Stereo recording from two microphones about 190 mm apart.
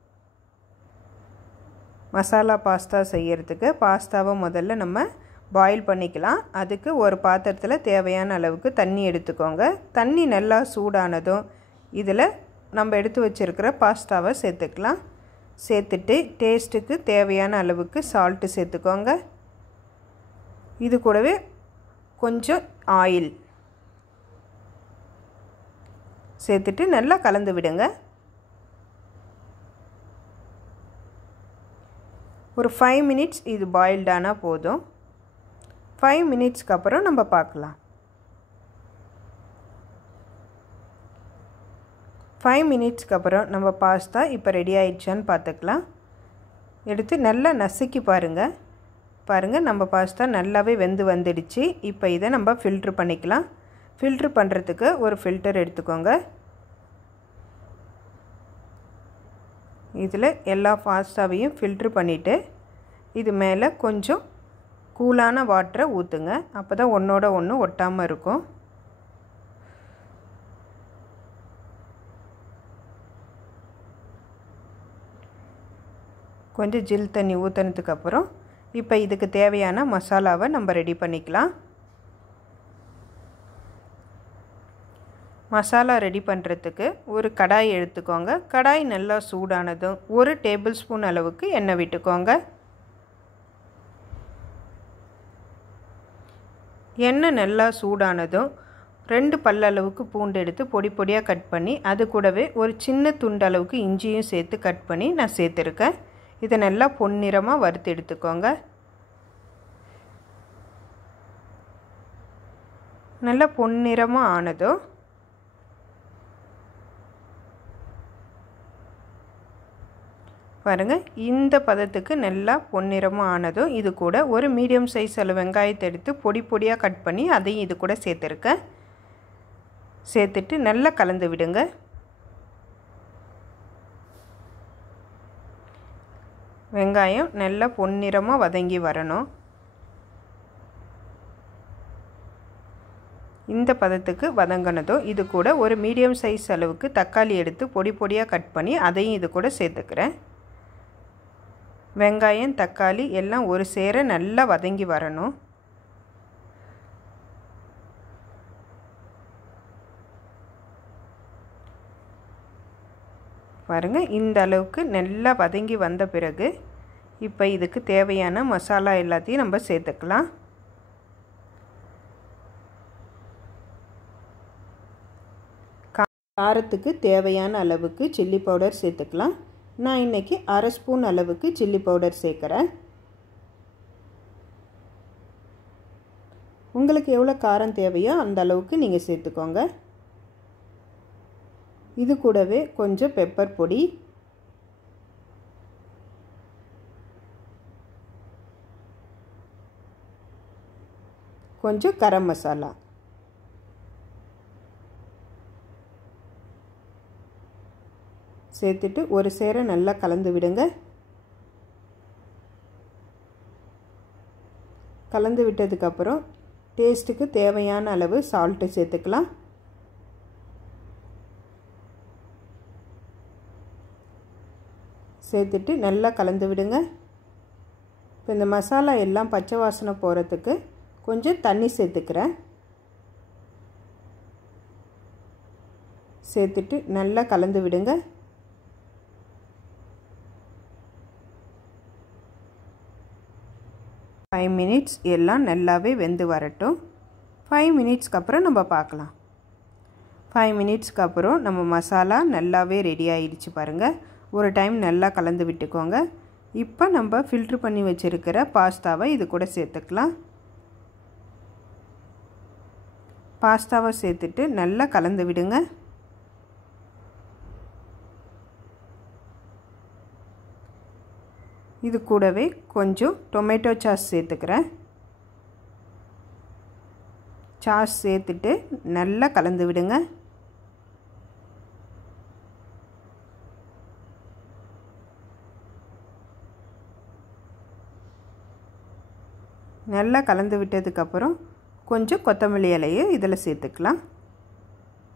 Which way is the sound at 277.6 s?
15° left (ahead or behind).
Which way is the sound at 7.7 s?
Centre (ahead or behind).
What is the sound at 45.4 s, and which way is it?
A woman's voice, 5° left (ahead or behind).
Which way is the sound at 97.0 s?
Centre (ahead or behind).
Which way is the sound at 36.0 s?
5° left (ahead or behind).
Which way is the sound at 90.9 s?
Centre (ahead or behind).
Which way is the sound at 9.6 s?
15° left (ahead or behind).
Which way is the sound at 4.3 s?
Centre (ahead or behind).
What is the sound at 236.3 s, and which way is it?
A woman's voice, 15° left (ahead or behind).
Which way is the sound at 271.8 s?
10° left (ahead or behind).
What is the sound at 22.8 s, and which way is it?
A woman's voice, centre (ahead or behind).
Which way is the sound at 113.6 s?
5° right (ahead or behind).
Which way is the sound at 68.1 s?
Centre (ahead or behind).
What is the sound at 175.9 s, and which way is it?
Speech, 15° left (ahead or behind).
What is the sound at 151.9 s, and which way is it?
A woman's voice, centre (ahead or behind).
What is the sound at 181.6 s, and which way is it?
Speech, 20° left (ahead or behind).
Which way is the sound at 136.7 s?
5° left (ahead or behind).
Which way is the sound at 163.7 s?
5° left (ahead or behind).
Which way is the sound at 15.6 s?
15° left (ahead or behind).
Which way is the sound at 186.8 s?
15° left (ahead or behind).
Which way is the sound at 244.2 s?
20° left (ahead or behind).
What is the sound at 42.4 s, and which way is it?
A woman's voice, centre (ahead or behind).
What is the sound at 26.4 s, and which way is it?
A woman's voice, centre (ahead or behind).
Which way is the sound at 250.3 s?
15° left (ahead or behind).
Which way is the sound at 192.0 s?
15° left (ahead or behind).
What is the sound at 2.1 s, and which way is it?
A woman's voice, 15° left (ahead or behind).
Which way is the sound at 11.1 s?
Centre (ahead or behind).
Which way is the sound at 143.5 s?
Centre (ahead or behind).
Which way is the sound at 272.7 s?
10° left (ahead or behind).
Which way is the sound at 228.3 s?
15° left (ahead or behind).